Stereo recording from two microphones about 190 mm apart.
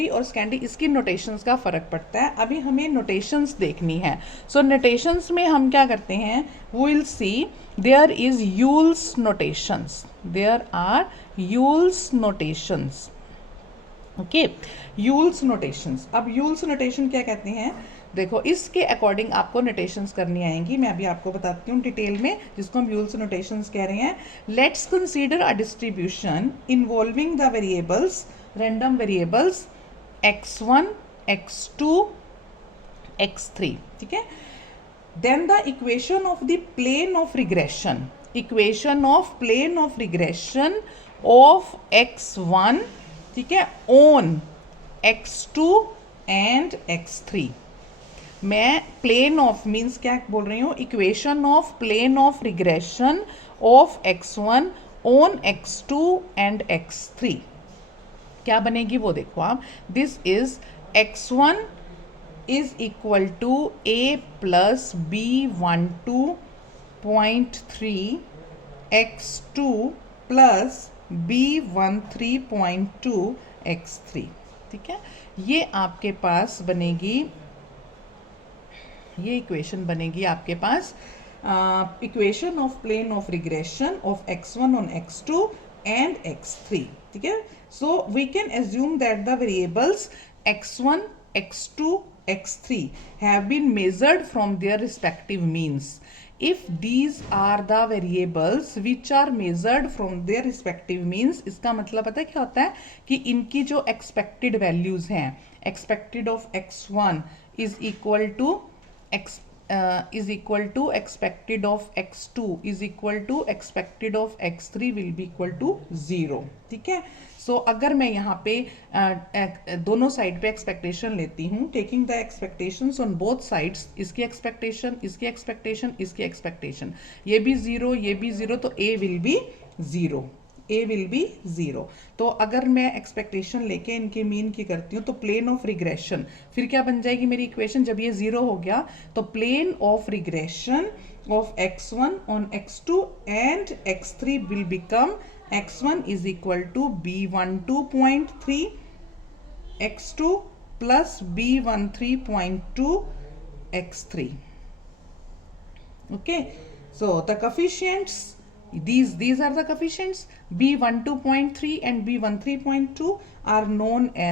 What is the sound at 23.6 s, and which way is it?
A woman's voice, 50° left (ahead or behind).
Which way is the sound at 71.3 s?
50° left (ahead or behind).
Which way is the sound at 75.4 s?
40° left (ahead or behind).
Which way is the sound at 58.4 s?
45° left (ahead or behind).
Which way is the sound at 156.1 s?
50° left (ahead or behind).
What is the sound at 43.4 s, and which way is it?
A woman's voice, 45° left (ahead or behind).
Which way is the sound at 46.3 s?
50° left (ahead or behind).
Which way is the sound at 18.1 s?
45° left (ahead or behind).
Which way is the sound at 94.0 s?
45° left (ahead or behind).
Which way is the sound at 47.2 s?
45° left (ahead or behind).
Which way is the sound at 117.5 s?
50° left (ahead or behind).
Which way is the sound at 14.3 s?
35° left (ahead or behind).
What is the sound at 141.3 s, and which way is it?
Speech, 55° left (ahead or behind).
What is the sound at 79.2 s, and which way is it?
A woman's voice, 45° left (ahead or behind).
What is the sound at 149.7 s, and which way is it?
Speech, 55° left (ahead or behind).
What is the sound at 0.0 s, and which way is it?
Speech, 50° left (ahead or behind).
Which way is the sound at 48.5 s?
40° left (ahead or behind).